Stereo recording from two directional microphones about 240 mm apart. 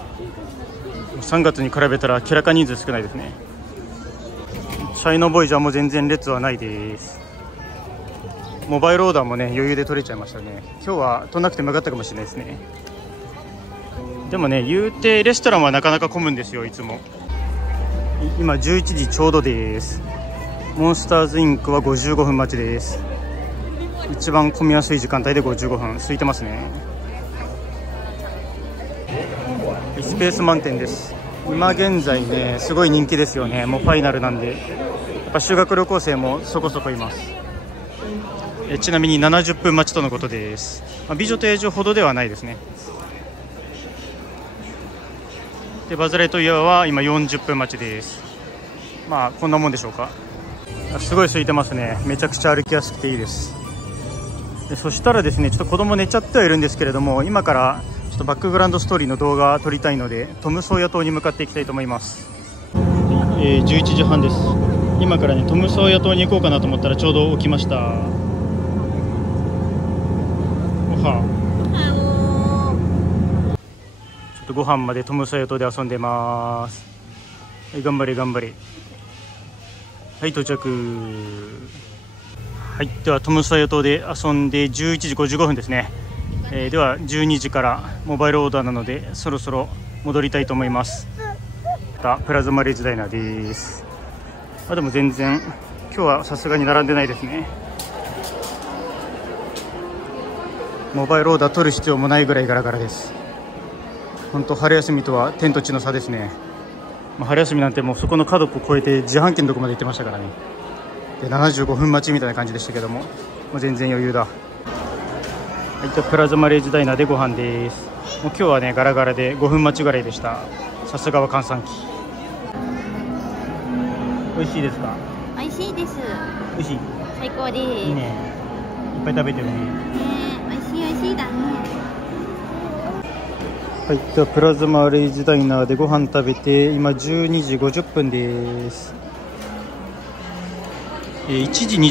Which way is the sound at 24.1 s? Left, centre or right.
Centre.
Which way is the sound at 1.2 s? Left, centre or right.
Centre.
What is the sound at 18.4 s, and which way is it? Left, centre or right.
Speech, centre.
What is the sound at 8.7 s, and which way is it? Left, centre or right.
Speech, centre.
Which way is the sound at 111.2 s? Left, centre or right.
Centre.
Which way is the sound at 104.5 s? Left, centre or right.
Centre.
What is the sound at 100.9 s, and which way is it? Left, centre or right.
Speech, centre.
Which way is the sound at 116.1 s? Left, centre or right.
Centre.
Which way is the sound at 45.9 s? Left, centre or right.
Centre.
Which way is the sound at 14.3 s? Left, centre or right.
Centre.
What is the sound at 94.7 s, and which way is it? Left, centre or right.
Speech, centre.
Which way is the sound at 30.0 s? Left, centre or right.
Centre.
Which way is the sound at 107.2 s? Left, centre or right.
Centre.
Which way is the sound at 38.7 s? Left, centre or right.
Centre.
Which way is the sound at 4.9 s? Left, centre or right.
Centre.